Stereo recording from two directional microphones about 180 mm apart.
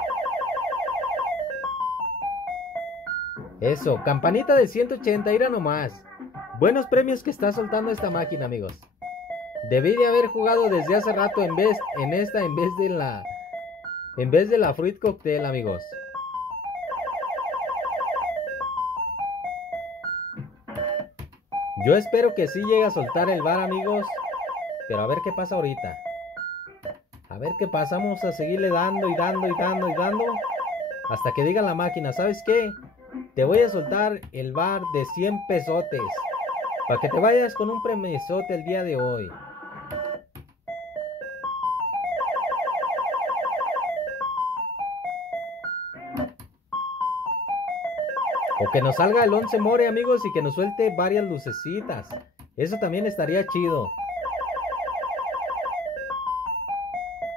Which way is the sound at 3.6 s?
50° left (ahead or behind).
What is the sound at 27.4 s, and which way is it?
Speech, 50° left (ahead or behind).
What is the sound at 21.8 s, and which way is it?
Speech, 50° left (ahead or behind).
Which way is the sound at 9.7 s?
50° left (ahead or behind).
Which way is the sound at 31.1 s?
50° left (ahead or behind).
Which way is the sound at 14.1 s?
50° left (ahead or behind).